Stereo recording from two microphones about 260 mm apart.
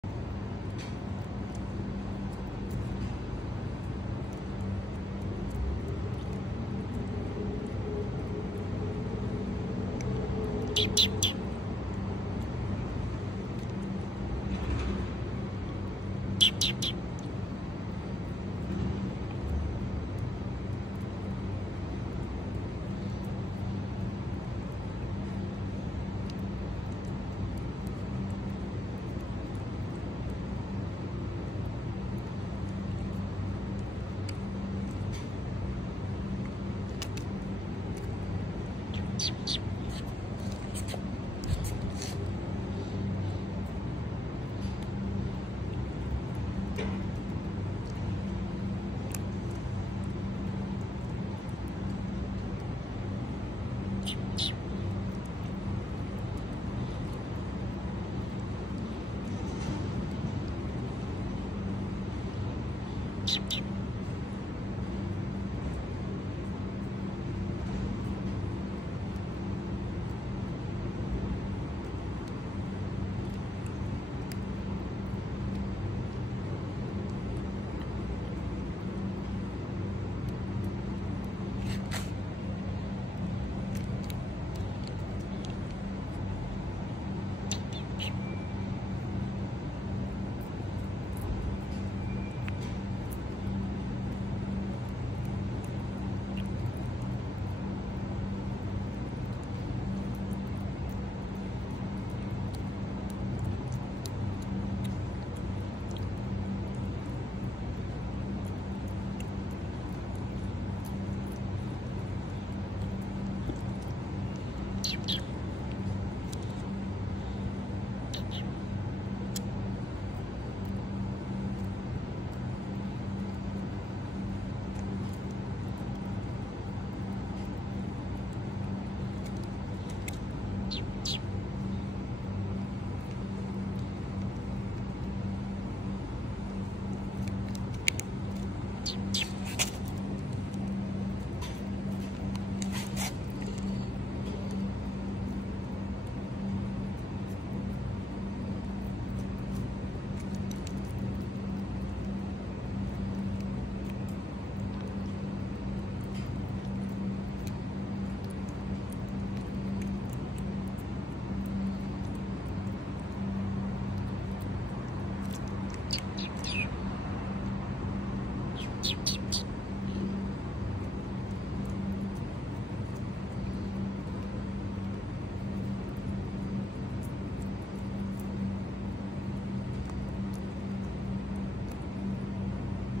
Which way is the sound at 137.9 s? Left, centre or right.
Centre.